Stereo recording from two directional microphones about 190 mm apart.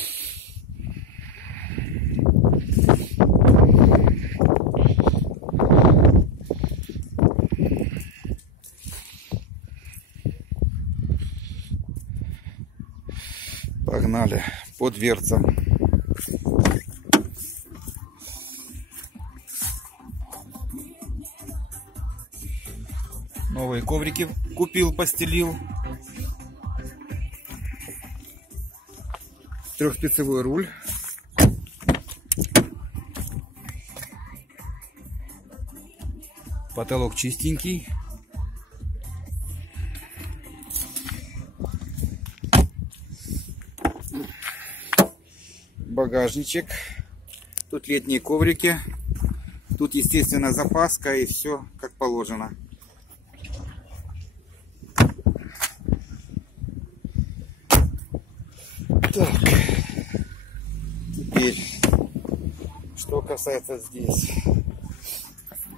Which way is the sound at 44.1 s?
15° right (ahead or behind).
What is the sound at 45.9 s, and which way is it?
Speech, centre (ahead or behind).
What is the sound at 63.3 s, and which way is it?
Speech, 10° left (ahead or behind).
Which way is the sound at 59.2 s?
Centre (ahead or behind).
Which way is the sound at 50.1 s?
15° left (ahead or behind).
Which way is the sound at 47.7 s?
10° left (ahead or behind).